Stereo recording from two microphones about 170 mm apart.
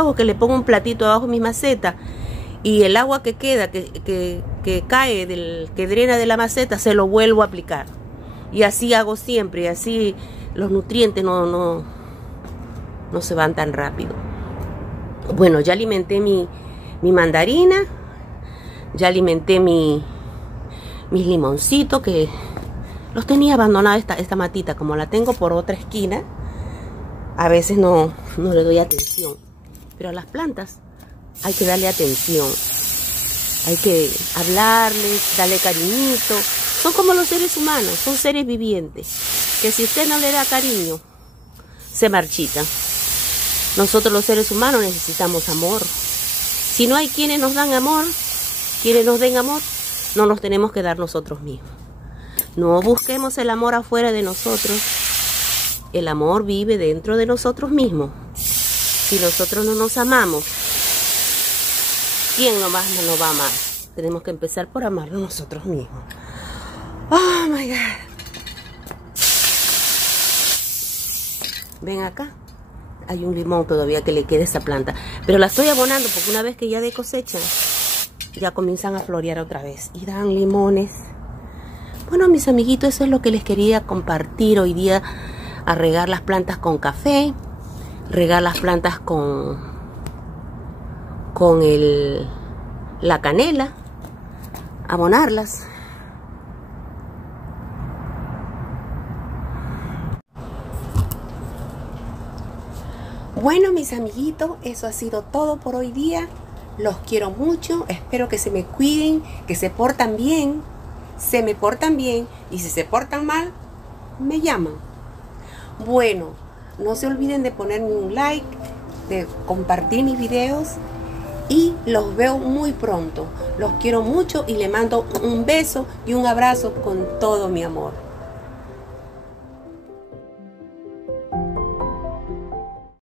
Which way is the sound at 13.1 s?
Centre (ahead or behind).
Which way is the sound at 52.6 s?
Centre (ahead or behind).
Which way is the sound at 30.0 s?
5° left (ahead or behind).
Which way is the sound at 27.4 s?
5° left (ahead or behind).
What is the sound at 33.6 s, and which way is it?
A woman's voice, 10° left (ahead or behind).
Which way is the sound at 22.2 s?
5° right (ahead or behind).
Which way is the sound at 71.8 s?
15° left (ahead or behind).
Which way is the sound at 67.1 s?
5° left (ahead or behind).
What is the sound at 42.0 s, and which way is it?
Speech, 10° right (ahead or behind).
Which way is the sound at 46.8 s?
Centre (ahead or behind).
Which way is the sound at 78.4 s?
15° right (ahead or behind).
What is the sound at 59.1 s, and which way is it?
Speech, centre (ahead or behind).